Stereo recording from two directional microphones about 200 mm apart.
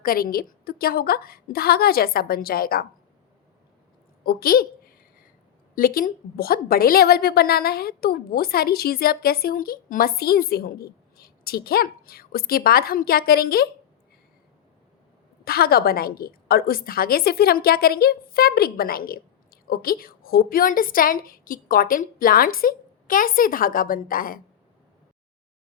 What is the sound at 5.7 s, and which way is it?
A woman's voice, 45° left (ahead or behind).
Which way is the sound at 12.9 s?
50° left (ahead or behind).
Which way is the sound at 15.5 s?
50° left (ahead or behind).